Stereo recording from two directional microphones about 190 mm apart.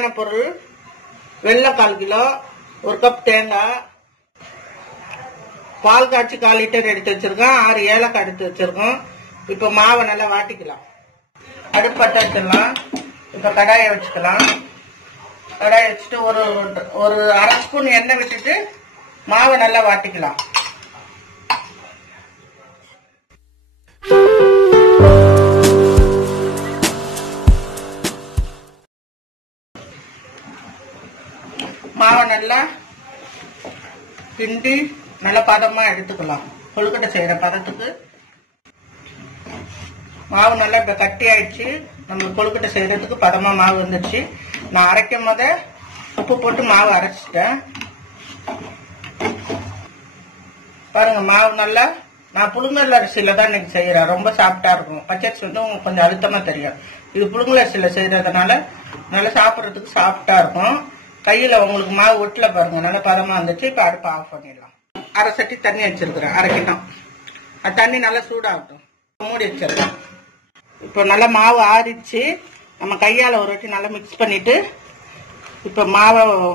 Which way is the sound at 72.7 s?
45° left (ahead or behind).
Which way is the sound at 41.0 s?
45° left (ahead or behind).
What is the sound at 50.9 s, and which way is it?
A man's voice, 40° left (ahead or behind).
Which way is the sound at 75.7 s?
45° left (ahead or behind).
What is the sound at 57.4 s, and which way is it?
Speech, 50° left (ahead or behind).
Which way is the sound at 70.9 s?
50° left (ahead or behind).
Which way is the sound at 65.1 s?
60° left (ahead or behind).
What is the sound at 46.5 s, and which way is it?
Speech, 40° left (ahead or behind).